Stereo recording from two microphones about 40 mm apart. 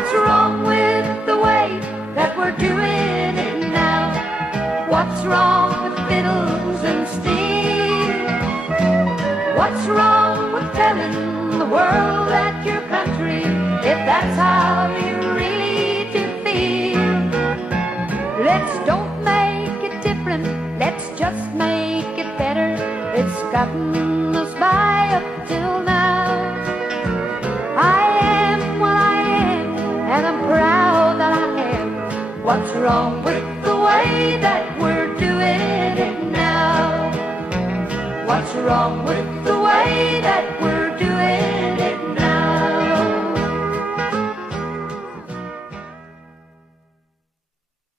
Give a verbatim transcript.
What's wrong with the way that we're doing it now? What's wrong with fiddles and steel? What's wrong with telling the world that your country, if that's how you really do feel? Let's don't make it different, let's just make it better. It's gotten us by up till now. I am what I am, and I'm proud that I am. What's wrong with the way that we're doing it now? What's wrong with the way that we're doing it now?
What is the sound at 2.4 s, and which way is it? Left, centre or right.
Music, right.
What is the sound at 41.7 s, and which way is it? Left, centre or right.
Music, right.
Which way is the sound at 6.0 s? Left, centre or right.
Centre.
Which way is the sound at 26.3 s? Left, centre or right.
Right.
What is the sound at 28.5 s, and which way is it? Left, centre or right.
Music, centre.